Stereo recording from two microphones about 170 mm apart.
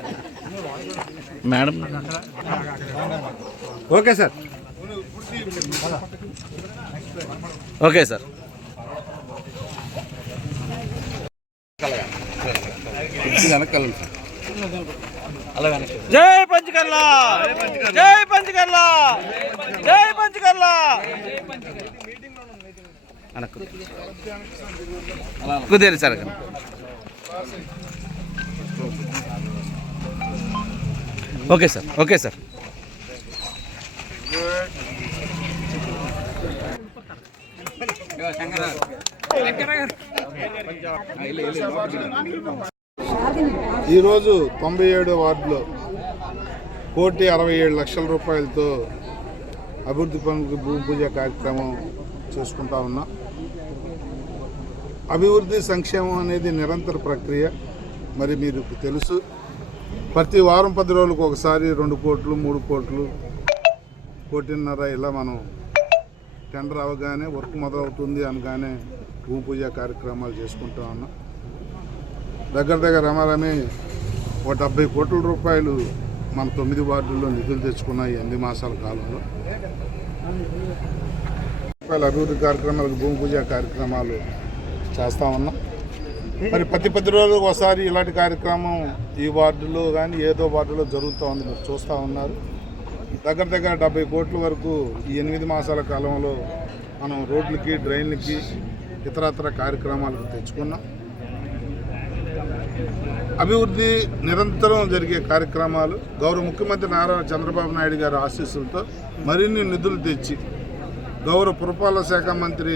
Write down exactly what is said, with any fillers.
Madam okay sir okay sir జై పంచకర్ల జై పంచకర్ల జై Panchakarla Kuderu sir okay sir okay sir ఈరోజు తొంభై ఏడు వార్డులో కోటి అరవై ఏడు లక్షల రూపాయలతో అభివృద్ధి పనులకు భూమి పూజ కార్యక్రమం చేసుకుంటా ఉన్నాం. అభివృద్ధి సంక్షేమం అనేది నిరంతర ప్రక్రియ. మరి మీకు తెలుసు, ప్రతి వారం పది రోజులకు ఒకసారి రెండు కోట్లు మూడు కోట్లు కోటిన్నర ఇలా మనం టెండర్ అవగానే వర్క్ మొదలవుతుంది అనగానే భూమి పూజ కార్యక్రమాలు చేసుకుంటా ఉన్నాం. దగ్గర దగ్గర రమారమే ఒక డెబ్బై కోట్ల రూపాయలు మన తొమ్మిది వార్డుల్లో నిధులు తెచ్చుకున్నాయి ఎనిమిది మాసాల కాలంలో. రూపాయల అభివృద్ధి కార్యక్రమాలకు భూమి పూజ కార్యక్రమాలు చేస్తూ ఉన్నాం. మరి ప్రతి పది రోజులకు ఒకసారి ఇలాంటి కార్యక్రమం ఈ వార్డులో కానీ ఏదో వార్డులో జరుగుతూ ఉంది, మీరు చూస్తూ ఉన్నారు. దగ్గర దగ్గర డెబ్బై కోట్ల వరకు ఈ ఎనిమిది మాసాల కాలంలో మనం రోడ్లకి డ్రైన్లకి ఇతరత్ర కార్యక్రమాలకు తెచ్చుకున్నాం. అభివృద్ధి నిరంతరం జరిగే కార్యక్రమాలు గౌరవ ముఖ్యమంత్రి నారా చంద్రబాబు నాయుడు గారి ఆశీస్సులతో మరిన్ని నిధులు తెచ్చి గౌరవ పురపాలక శాఖ మంత్రి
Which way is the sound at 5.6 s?
30° left (ahead or behind).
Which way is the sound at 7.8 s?
5° right (ahead or behind).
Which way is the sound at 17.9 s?
Centre (ahead or behind).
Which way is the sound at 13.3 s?
55° right (ahead or behind).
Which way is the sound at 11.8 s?
Centre (ahead or behind).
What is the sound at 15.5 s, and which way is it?
A man's voice, 5° left (ahead or behind).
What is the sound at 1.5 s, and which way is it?
A man's voice, centre (ahead or behind).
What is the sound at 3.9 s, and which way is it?
Speech, 55° left (ahead or behind).